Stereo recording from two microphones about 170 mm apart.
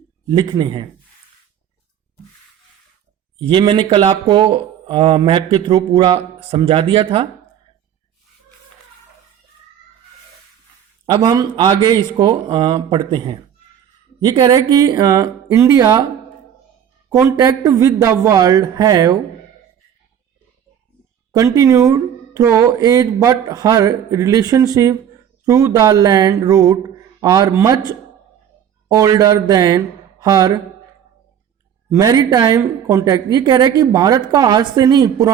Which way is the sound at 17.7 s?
20° right (ahead or behind).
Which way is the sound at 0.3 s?
25° right (ahead or behind).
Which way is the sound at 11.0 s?
25° right (ahead or behind).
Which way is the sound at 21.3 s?
20° right (ahead or behind).